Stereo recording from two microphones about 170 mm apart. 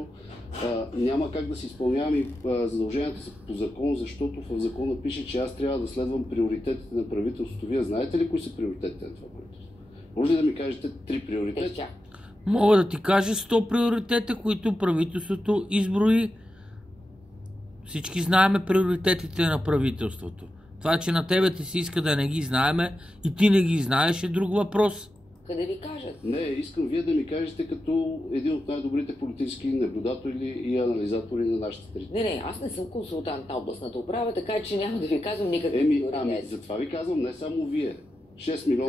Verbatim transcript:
а, няма как да си изпълнявам задълженията по закон, защото в закона пише, че аз трябва да следвам приоритетите на правителството. Вие знаете ли кои са приоритетите на това правителство? Може ли да ми кажете три приоритета? Мога да ти кажа сто приоритета, които правителството изброи. Всички знаеме приоритетите на правителството. Това, че на тебе ти си иска да не ги знаеме и ти не ги знаеш, е друг въпрос. Къде ви кажат? Не, искам вие да ми кажете като един от най-добрите политически наблюдатели и анализатори на нашата територия. Не, не, аз не съм консултант на областната управа, така че няма да ви казвам никакви приоритети. Еми, ами, затова ви казвам, не само вие. шест милиона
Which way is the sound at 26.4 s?
40° left (ahead or behind).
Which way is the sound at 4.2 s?
30° left (ahead or behind).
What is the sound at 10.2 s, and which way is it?
Speech, 30° left (ahead or behind).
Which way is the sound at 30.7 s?
40° left (ahead or behind).